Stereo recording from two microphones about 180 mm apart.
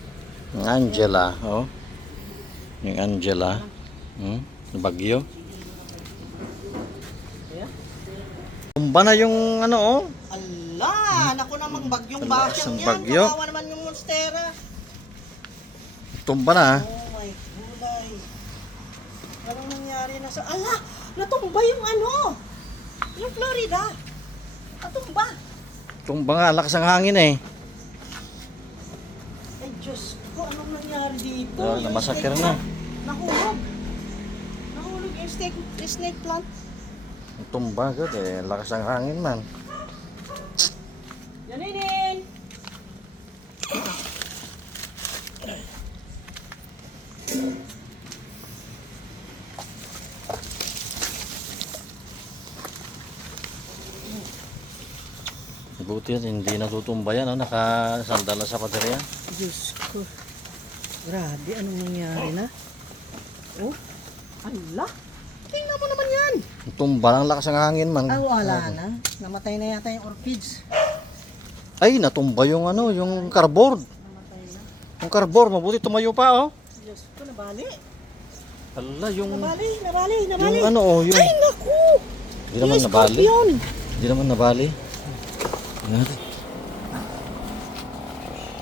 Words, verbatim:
Ang Angela, oh. Yung Angela. Hmm? Bagyo. Tumba na yung ano, oh. Allah, naku namang bagyong basyang yan. Bagyo. Kawawa naman yung monstera. Tumba na. Oh my gulay. Anong nangyari na sa... Allah, natumba yung ano. Yung Florida. Natumba. Tumba nga, lakas ang hangin eh. Ay Diyos ko, anong nangyari dito? Oh, namasakir na. Nahulog. Nahulog yung snake, snake plant. Tumba agad eh, lakas ang hangin man. Janinin! Buti yan, hindi natutumba yan, no? Nakasandal na sa pader yan. Diyos ko. Grabe, anong nangyari na? Oh, Allah! Tingnan mo naman yan! Tumba lang, lakas ang hangin man. Ah, wala na. Namatay na yata yung orchids. Ay, natumba yung ano, yung cardboard. Namatay na. Yung cardboard, mabuti tumayo pa, oh. Diyos ko, nabali. Allah, yung... Nabali, nabali, nabali. Yung ano, oh, yung... Ay, naku! Hindi naman yung nabali. Scorpion. Hindi naman nabali. Ayan.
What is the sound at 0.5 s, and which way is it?
Speech, 20° left (ahead or behind).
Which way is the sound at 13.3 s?
40° left (ahead or behind).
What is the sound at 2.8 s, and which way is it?
Speech, 35° left (ahead or behind).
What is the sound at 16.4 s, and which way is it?
Speech, 20° left (ahead or behind).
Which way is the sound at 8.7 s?
20° left (ahead or behind).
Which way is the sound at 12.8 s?
15° left (ahead or behind).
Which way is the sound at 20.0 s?
40° left (ahead or behind).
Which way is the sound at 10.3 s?
45° left (ahead or behind).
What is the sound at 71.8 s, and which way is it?
A man's voice, 15° left (ahead or behind).